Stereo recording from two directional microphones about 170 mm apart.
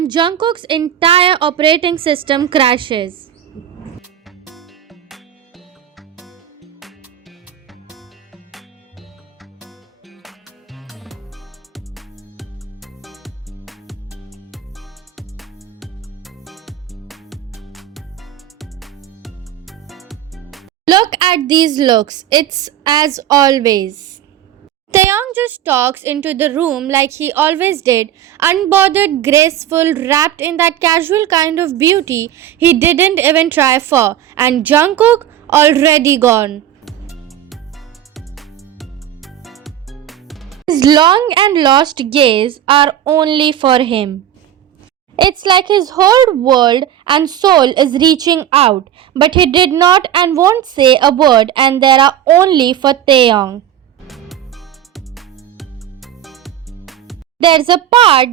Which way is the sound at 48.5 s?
35° right (ahead or behind).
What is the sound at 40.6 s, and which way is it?
A woman's voice, 25° right (ahead or behind).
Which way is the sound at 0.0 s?
25° right (ahead or behind).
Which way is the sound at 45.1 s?
25° right (ahead or behind).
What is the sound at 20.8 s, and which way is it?
A woman's voice, 25° right (ahead or behind).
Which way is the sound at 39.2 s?
Centre (ahead or behind).